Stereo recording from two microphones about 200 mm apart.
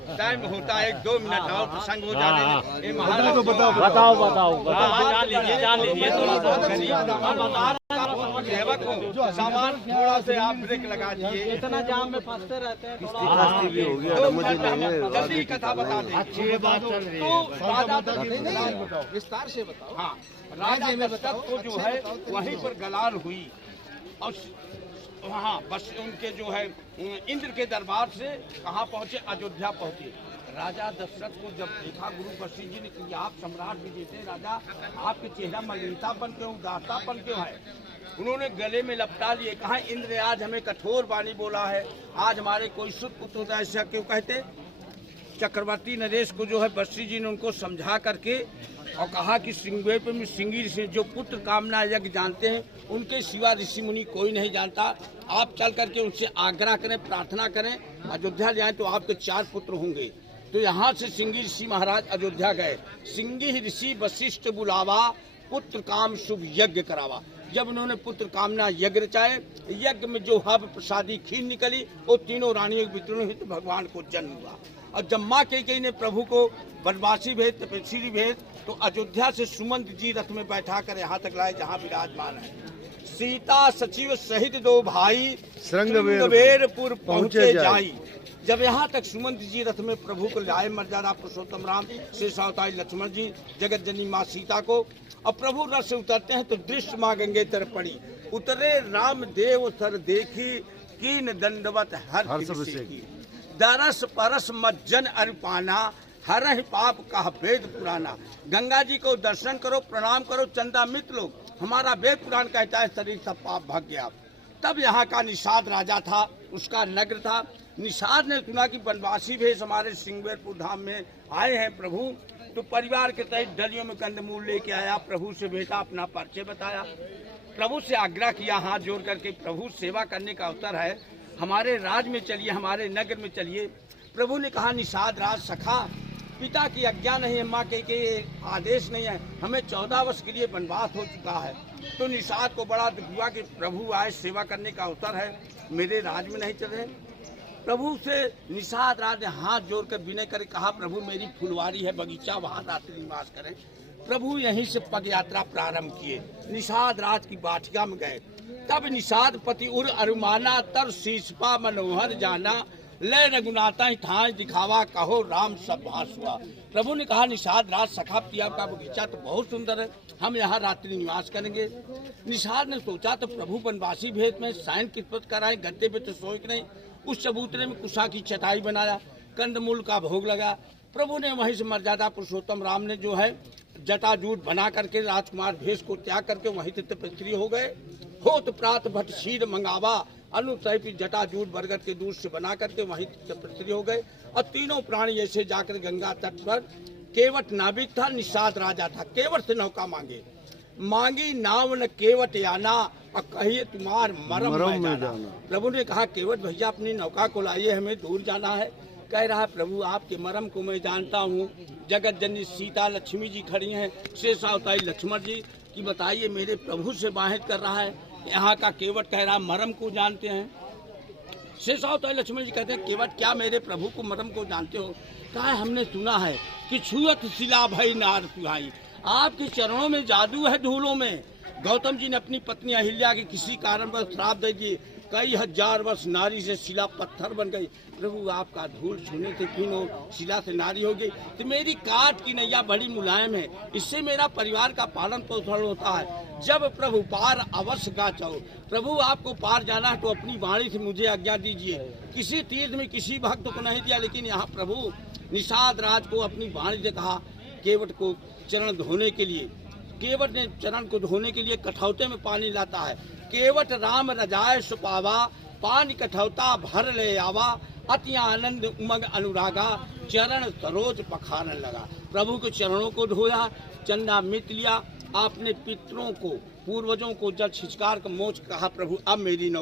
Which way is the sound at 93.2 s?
15° right (ahead or behind).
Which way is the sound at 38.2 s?
Centre (ahead or behind).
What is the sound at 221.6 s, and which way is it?
Speech, 30° right (ahead or behind).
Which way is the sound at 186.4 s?
20° right (ahead or behind).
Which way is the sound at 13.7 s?
10° left (ahead or behind).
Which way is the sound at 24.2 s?
5° left (ahead or behind).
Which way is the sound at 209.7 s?
20° right (ahead or behind).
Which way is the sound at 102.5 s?
20° right (ahead or behind).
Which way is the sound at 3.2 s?
30° right (ahead or behind).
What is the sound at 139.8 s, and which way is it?
A man's voice, 15° right (ahead or behind).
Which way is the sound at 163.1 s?
25° right (ahead or behind).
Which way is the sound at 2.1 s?
25° left (ahead or behind).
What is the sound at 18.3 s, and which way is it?
Speech, 20° right (ahead or behind).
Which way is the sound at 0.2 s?
Centre (ahead or behind).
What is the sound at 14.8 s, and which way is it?
A man's voice, 15° left (ahead or behind).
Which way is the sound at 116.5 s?
25° right (ahead or behind).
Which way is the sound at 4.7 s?
5° left (ahead or behind).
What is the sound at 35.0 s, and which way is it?
Speech, 10° left (ahead or behind).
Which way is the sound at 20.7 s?
20° right (ahead or behind).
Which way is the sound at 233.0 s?
25° right (ahead or behind).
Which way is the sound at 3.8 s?
15° right (ahead or behind).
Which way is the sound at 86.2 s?
15° right (ahead or behind).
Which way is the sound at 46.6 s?
10° right (ahead or behind).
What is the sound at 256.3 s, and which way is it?
A man's voice, 20° right (ahead or behind).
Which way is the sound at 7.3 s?
Centre (ahead or behind).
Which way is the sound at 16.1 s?
50° right (ahead or behind).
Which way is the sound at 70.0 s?
20° right (ahead or behind).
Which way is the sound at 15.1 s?
5° left (ahead or behind).